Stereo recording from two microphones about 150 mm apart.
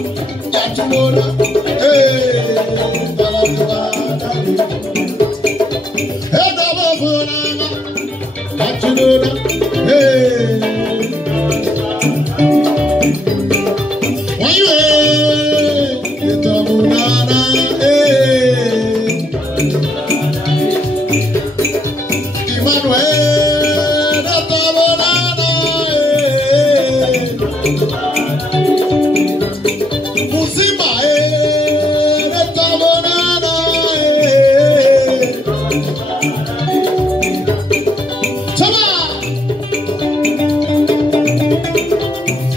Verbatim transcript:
Jachimora, hey,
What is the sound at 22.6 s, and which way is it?
Music, 25° left (ahead or behind).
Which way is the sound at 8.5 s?
5° left (ahead or behind).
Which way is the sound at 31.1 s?
35° left (ahead or behind).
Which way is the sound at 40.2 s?
35° left (ahead or behind).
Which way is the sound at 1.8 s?
35° left (ahead or behind).